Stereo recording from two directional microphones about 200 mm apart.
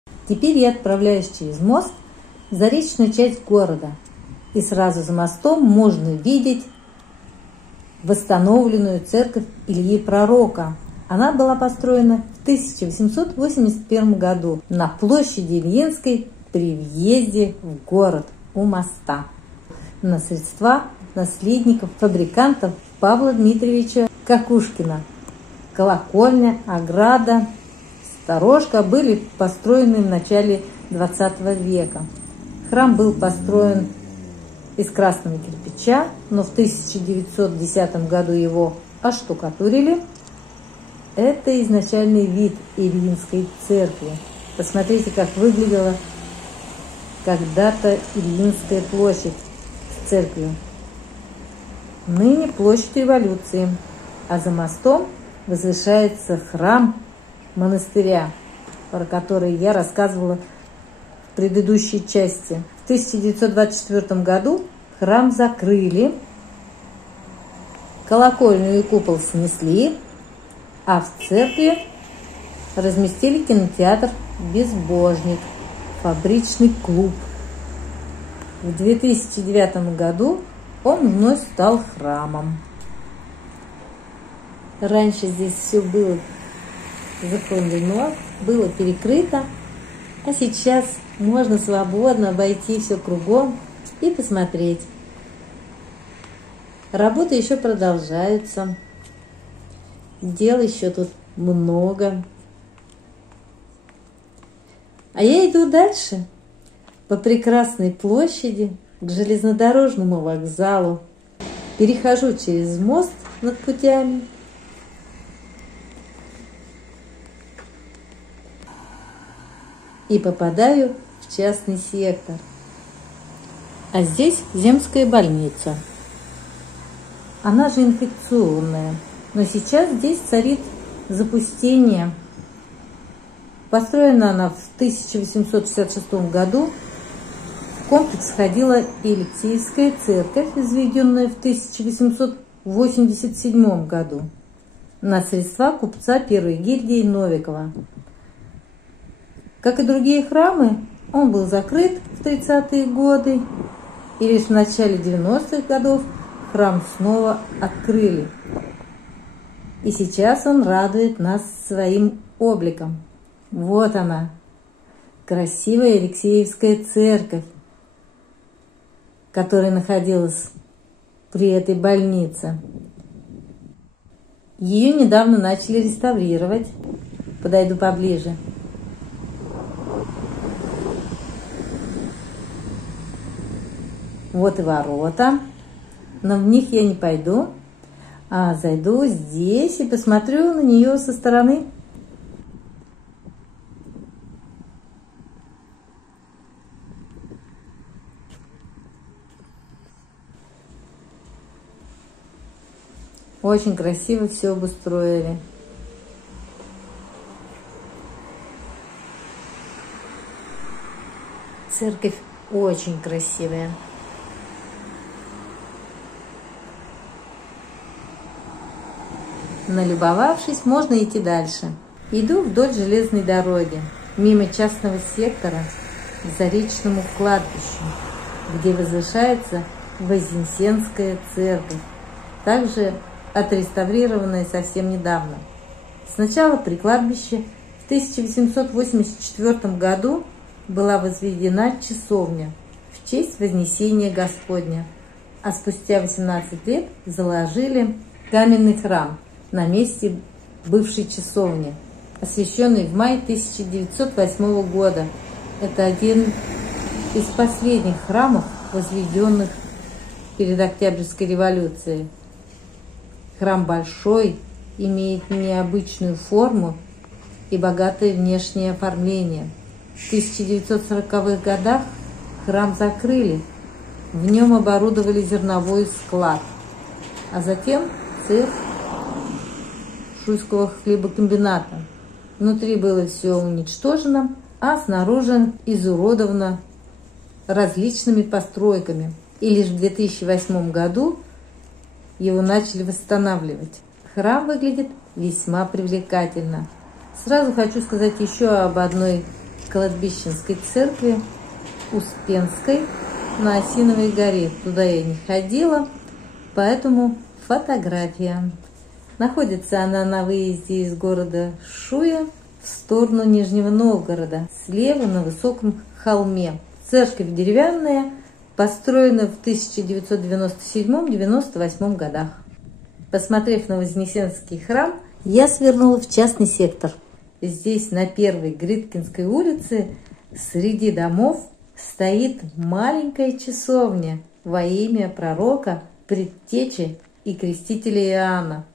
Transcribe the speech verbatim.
Теперь я отправляюсь через мост в заречную часть города. И сразу за мостом можно видеть восстановленную церковь Ильи Пророка. Она была построена в тысяча восемьсот восемьдесят первом году на площади Ильинской при въезде в город у моста на средства наследников фабрикантов Павла Дмитриевича Кокушкина. Колокольня, ограда, сторожка были построены в начале двадцатого века. Храм был построен из красного кирпича, но в тысяча девятьсот десятом году его оштукатурили. Это изначальный вид Ильинской церкви. Посмотрите, как выглядела когда-то Ильинская площадь с церковью. Ныне площадь Революции, а за мостом возвышается храм монастыря, про который я рассказывала в предыдущей части. В тысяча девятьсот двадцать четвёртом году храм закрыли, колокольню и купол снесли, а в церкви разместили кинотеатр «Безбожник», фабричный клуб. В две тысячи девятом году он вновь стал храмом. Раньше здесь все было захламлено, было перекрыто, а сейчас можно свободно обойти все кругом и посмотреть. Работы еще продолжаются, дел еще тут много. А я иду дальше по прекрасной площади к железнодорожному вокзалу. Перехожу через мост над путями. И попадаю в частный сектор. А здесь земская больница. Она же инфекционная. Но сейчас здесь царит запустение. Построена она в тысяча восемьсот шестьдесят шестом году. В комплекс входила Елисеевская церковь, возведенная в тысяча восемьсот восемьдесят седьмом году на средства купца первой гильдии Новикова. Как и другие храмы, он был закрыт в тридцатые годы, и лишь в начале девяностых годов храм снова открыли. И сейчас он радует нас своим обликом. Вот она, красивая Елисеевская церковь, которая находилась при этой больнице. Ее недавно начали реставрировать. Подойду поближе. Вот и ворота. Но в них я не пойду, а зайду здесь и посмотрю на нее со стороны. Очень красиво все обустроили. Церковь очень красивая. Налюбовавшись, можно идти дальше. Иду вдоль железной дороги, мимо частного сектора, к Заречному кладбищу, где возвышается Вознесенская церковь, также отреставрированная совсем недавно. Сначала при кладбище в тысяча восемьсот восемьдесят четвёртом году была возведена часовня в честь Вознесения Господня, а спустя восемнадцать лет заложили каменный храм на месте бывшей часовни, освященный в мае тысяча девятьсот восьмого года. Это один из последних храмов, возведенных перед Октябрьской революцией. Храм большой, имеет необычную форму и богатое внешнее оформление. В тысяча девятьсот сороковых годах храм закрыли, в нем оборудовали зерновой склад, а затем цех Шуйского хлебокомбината. Внутри было все уничтожено, а снаружи изуродовано различными постройками. И лишь в две тысячи восьмом году его начали восстанавливать. Храм выглядит весьма привлекательно. Сразу хочу сказать еще об одной кладбищенской церкви, Успенской, на Осиновой горе. Туда я не ходила, поэтому фотография. Находится она на выезде из города Шуя в сторону Нижнего Новгорода, слева на высоком холме. Церковь деревянная, построена в тысяча девятьсот девяносто седьмом — девяносто восьмом годах. Посмотрев на Вознесенский храм, я свернула в частный сектор. Здесь, на Первой Гридкинской улице, среди домов стоит маленькая часовня во имя пророка, предтечи и крестителя Иоанна.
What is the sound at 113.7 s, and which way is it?
A woman's voice, 5° right (ahead or behind).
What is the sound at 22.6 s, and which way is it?
A woman's voice, 10° left (ahead or behind).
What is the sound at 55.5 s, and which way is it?
A woman's voice, 15° left (ahead or behind).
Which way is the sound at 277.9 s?
55° left (ahead or behind).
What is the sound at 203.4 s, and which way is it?
A woman's voice, 10° left (ahead or behind).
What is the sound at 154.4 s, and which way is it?
A woman's voice, 10° left (ahead or behind).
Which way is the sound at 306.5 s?
5° left (ahead or behind).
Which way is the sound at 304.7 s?
5° left (ahead or behind).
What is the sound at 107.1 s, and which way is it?
Speech, 5° right (ahead or behind).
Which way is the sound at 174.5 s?
10° left (ahead or behind).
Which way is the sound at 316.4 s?
5° left (ahead or behind).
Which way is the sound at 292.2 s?
10° left (ahead or behind).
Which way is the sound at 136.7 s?
70° left (ahead or behind).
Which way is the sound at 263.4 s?
5° left (ahead or behind).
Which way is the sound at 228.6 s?
5° left (ahead or behind).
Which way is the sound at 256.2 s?
60° left (ahead or behind).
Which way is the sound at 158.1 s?
60° left (ahead or behind).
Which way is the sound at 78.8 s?
10° left (ahead or behind).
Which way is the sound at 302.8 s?
50° left (ahead or behind).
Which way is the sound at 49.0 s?
15° left (ahead or behind).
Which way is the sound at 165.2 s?
10° left (ahead or behind).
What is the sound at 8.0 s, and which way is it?
A woman's voice, 15° left (ahead or behind).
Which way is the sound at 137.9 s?
10° left (ahead or behind).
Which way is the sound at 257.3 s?
10° left (ahead or behind).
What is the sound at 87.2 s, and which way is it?
Speech, 50° right (ahead or behind).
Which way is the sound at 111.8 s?
5° right (ahead or behind).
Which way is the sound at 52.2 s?
10° left (ahead or behind).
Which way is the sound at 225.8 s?
50° left (ahead or behind).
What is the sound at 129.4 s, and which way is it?
A woman's voice, 10° left (ahead or behind).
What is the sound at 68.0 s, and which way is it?
A woman's voice, 15° left (ahead or behind).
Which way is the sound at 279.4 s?
35° right (ahead or behind).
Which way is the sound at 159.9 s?
10° left (ahead or behind).